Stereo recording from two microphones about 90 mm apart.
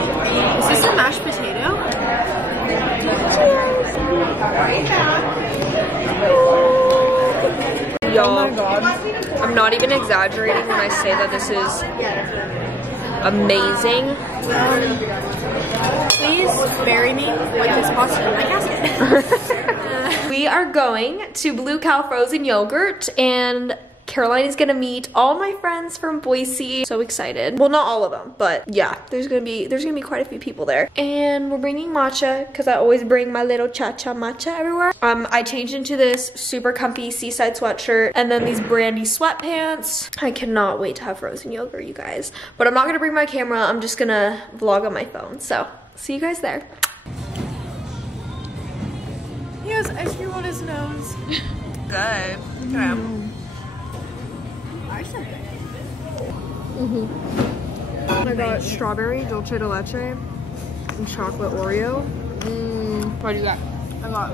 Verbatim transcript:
Is this a mashed potato? Y'all, oh my God. I'm not even exaggerating when I say that this is amazing. Um, please bury me with this pasta in my casket. We are going to Blue Cow Frozen Yogurt, and Caroline is gonna meet all my friends from Boise. So excited. Well, not all of them, but yeah, there's gonna be there's gonna be quite a few people there. And we're bringing matcha because I always bring my little cha-cha matcha everywhere. Um, I changed into this super comfy seaside sweatshirt and then these brandy sweatpants. I cannot wait to have frozen yogurt, you guys. But I'm not gonna bring my camera. I'm just gonna vlog on my phone. So see you guys there. He has ice cream on his nose. Good. Okay. Mm. Mm-hmm. I got strawberry dulce de leche and chocolate Oreo. Mm. What do you got? I got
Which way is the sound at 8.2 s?
20° left (ahead or behind).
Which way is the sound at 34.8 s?
5° left (ahead or behind).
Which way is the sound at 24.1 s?
5° right (ahead or behind).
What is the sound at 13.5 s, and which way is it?
A woman's voice, 10° left (ahead or behind).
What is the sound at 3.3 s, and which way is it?
Chatter, 20° left (ahead or behind).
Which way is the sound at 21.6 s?
Centre (ahead or behind).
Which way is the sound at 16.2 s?
20° right (ahead or behind).